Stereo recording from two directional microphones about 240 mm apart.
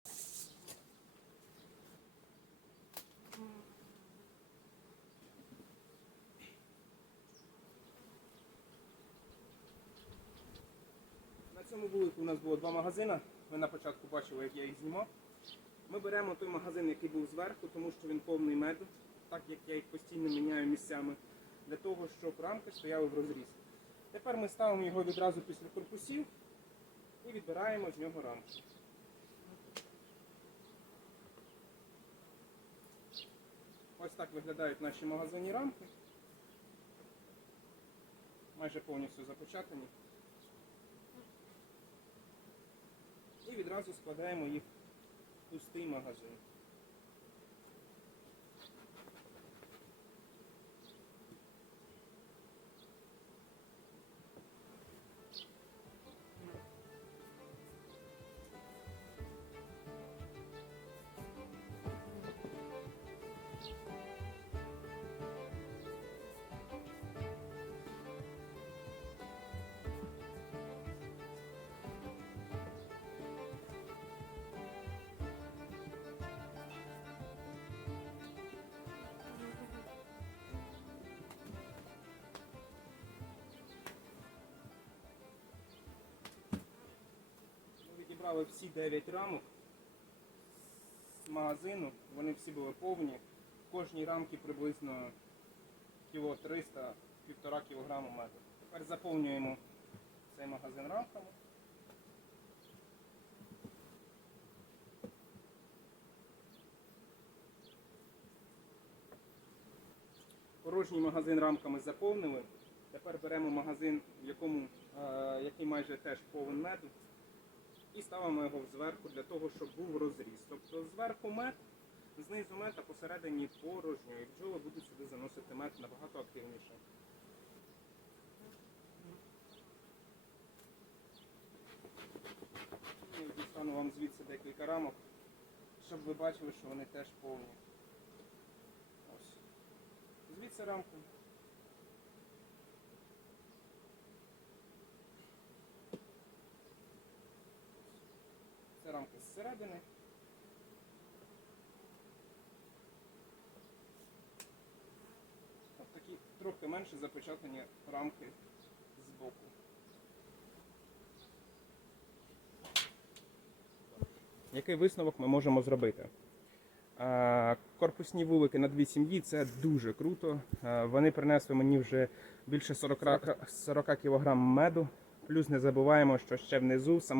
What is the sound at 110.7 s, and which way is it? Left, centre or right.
Speech, centre.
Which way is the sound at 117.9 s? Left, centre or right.
Centre.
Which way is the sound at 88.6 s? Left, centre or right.
Centre.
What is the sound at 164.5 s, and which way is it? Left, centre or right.
Speech, centre.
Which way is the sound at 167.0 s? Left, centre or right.
Centre.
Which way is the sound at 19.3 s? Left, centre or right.
Centre.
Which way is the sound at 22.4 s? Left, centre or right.
Centre.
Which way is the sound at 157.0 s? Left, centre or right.
Left.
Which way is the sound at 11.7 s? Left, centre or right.
Centre.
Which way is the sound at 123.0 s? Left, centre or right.
Centre.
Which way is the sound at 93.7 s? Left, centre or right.
Centre.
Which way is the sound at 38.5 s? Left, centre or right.
Centre.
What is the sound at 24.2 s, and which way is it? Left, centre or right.
Speech, centre.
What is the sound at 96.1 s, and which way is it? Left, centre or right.
Speech, left.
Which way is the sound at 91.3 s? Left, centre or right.
Centre.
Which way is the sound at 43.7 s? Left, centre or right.
Left.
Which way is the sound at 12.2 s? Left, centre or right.
Centre.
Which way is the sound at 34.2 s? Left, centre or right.
Centre.